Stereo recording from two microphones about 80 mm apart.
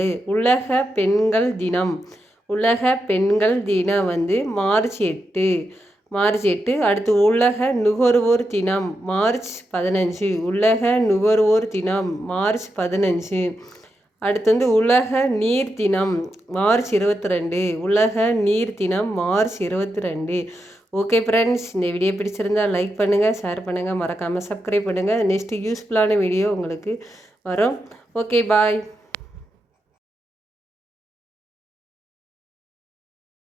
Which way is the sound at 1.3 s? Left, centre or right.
Left.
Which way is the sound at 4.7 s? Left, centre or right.
Left.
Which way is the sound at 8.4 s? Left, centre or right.
Left.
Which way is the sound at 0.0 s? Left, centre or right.
Left.